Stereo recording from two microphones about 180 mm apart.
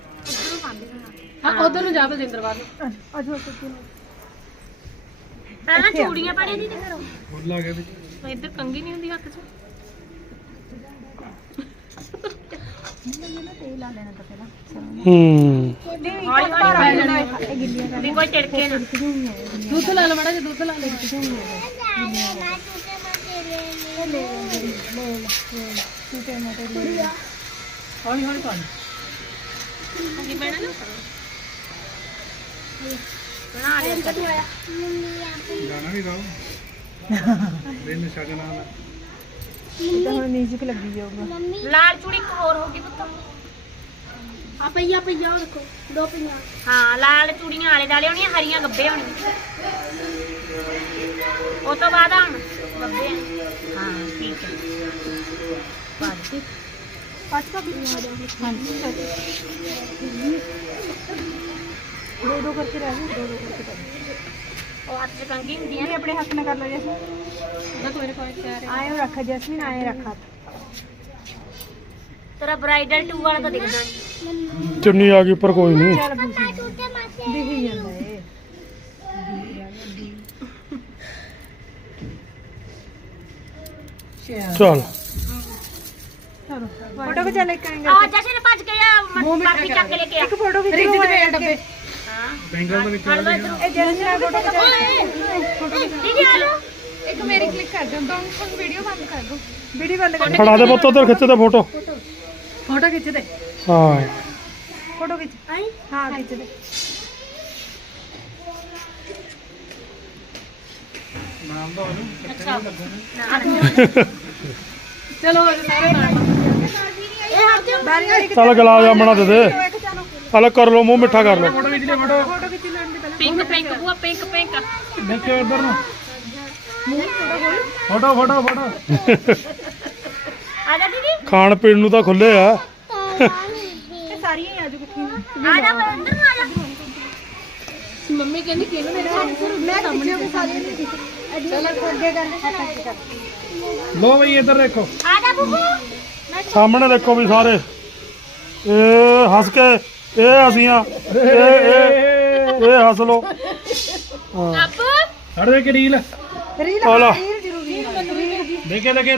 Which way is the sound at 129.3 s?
5° right (ahead or behind).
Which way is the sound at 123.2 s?
5° left (ahead or behind).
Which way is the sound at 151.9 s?
60° left (ahead or behind).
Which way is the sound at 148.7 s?
15° right (ahead or behind).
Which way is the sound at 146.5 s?
15° right (ahead or behind).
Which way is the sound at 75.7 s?
40° left (ahead or behind).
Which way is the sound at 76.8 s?
35° left (ahead or behind).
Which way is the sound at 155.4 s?
85° left.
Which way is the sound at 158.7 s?
50° left (ahead or behind).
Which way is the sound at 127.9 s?
20° left (ahead or behind).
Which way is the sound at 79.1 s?
40° right (ahead or behind).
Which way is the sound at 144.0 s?
65° left (ahead or behind).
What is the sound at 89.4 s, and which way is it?
A woman's voice, 40° left (ahead or behind).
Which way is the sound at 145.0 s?
10° left (ahead or behind).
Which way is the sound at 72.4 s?
30° left (ahead or behind).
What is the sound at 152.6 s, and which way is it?
Speech, 15° right (ahead or behind).